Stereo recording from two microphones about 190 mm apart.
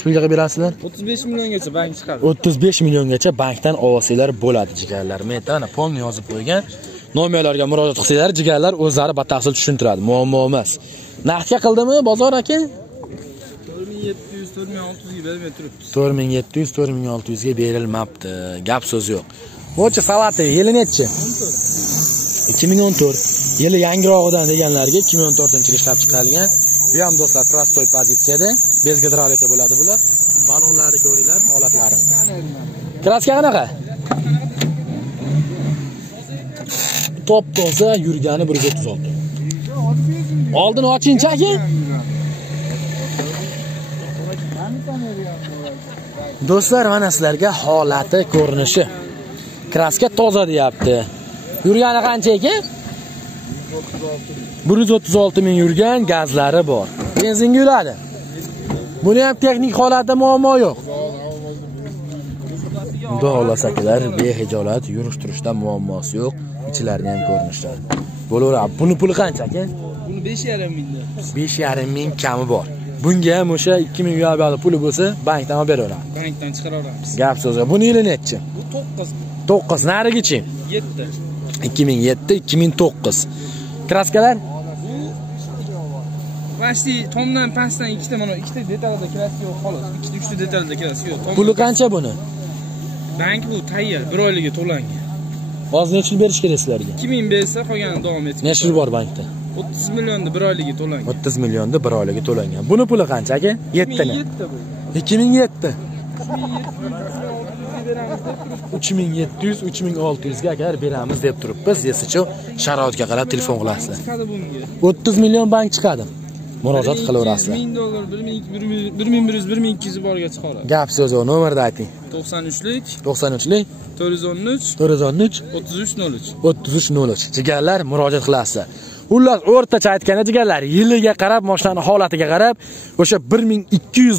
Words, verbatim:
Pulga berasizlar? o'ttiz besh milliongacha bank chiqadi. o'ttiz besh milliongacha bankdan olsanglar bo'ladi jigarlar. Men mana polni yozib qo'ygan. Nomerlarga murojaat qilsanglar jigarlar o'zlari batafsil tushuntiradi. Muammo emas. Naqdga qildimi bozor aka? to'rt ming yetti yuz to'rt ming olti yuz ga bermay turibmiz. to'rt ming yetti yuz to'rt ming olti yuz ga berilmabdi. Gap so'z yo'q. Bo'chi salati yili nechi? ikki ming o'n to'rt. Yili yangirog'idan deganlarga ikki ming o'n to'rtinchi yil ishlab chiqarilgan. Bu ham do'stlar prostoy pozitsiyada, bez gidrolika bo'ladi bular. Balonlarni ko'ringlar, holatlari. Kraska qanaqa? Top toza yurgani bir yuz o'ttiz olti. Oldin ochingchi aka. Do'stlar, mana sizlarga holati, ko'rinishi. Kraska toza deyapti. Yurgani qancha ekan? bir yuz o'ttiz olti ming yurgan, gazlari bor. Benzinga yuradi. Buni ham texnik holatda muammo yo'q. Xudo xolosakalar, behijolat yurish-turishda muammosi yo'q. Ichlarni ham ko'rinishlar. Bo'laveradi. Buni puli qancha ekan? Buni besh yarim ming. besh yarim ming kami bor. Bunga ham o'sha ikki ming yevro puli bo'lsa, bankdan olib beraveramiz. Bankdan chiqaraveramiz. Gap so'zga. Buni yili nechi? Bu to'qqiz. to'qqiz narigichi? yetti. ikki ming yetti ikki ming to'qqiz. Kraskalar? Bu Vashti tomdan pastdan ikkita mana ikkita detalda kraska yo'q xolos. ikkita uchta detalda kraska yo'q. Puli qancha buni? Bank bu tayyor, bir oyliga to'langan. Hozir necha yil berish kerak sizlarga? ikki ming bersa, qolganini davom etib. Necha yil bor bankda? o'ttiz millionda bir oyliga to'langan. o'ttiz millionda bir oyliga to'langan. Buni puli qancha aka? yetti ni. ikki ming yetti. uch ming yetti yuz uch ming olti yuz ga agar beramiz deb turibmiz. Desichu sharoitga qarab telefon qilasizlar. o'ttiz million bank chiqadi. Murojaat qilaverasizlar. ming dollar, bir ming bir yuz, bir ming ikki yuz borga chiqadi. Gap so'z yo'q, nomerni ayting. to'qson uchlik, to'qson uchlik, to'rt yuz o'n uch, to'rt yuz o'n uch, o'ttiz uch nol uch, o'ttiz uch nol uch. Jigarlar murojaat qilasizlar. Xullas o'rtacha aytganda jigarlar, yiliga qarab, mashinaning holatiga qarab, o'sha bir ming ikki yuz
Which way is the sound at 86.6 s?
70° right (ahead or behind).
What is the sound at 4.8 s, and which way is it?
Speech, 15° right (ahead or behind).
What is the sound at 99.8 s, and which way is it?
Speech, 70° right (ahead or behind).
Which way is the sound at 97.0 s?
70° right (ahead or behind).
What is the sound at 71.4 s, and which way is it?
Speech, 10° left (ahead or behind).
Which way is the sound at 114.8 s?
20° right (ahead or behind).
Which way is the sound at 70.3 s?
50° right (ahead or behind).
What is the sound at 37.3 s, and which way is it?
Speech, 35° right (ahead or behind).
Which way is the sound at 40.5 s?
40° right (ahead or behind).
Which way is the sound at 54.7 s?
10° right (ahead or behind).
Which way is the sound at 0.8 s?
45° left (ahead or behind).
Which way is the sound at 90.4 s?
65° right (ahead or behind).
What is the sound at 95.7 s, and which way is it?
Speech, 35° right (ahead or behind).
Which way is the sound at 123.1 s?
20° right (ahead or behind).